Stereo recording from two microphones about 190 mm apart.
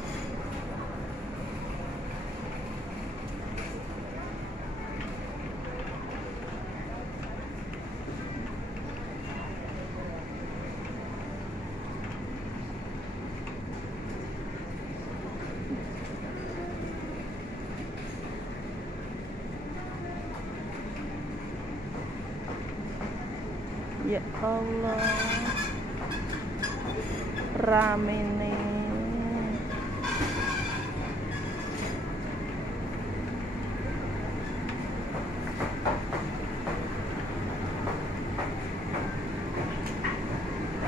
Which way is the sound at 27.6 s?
15° right (ahead or behind).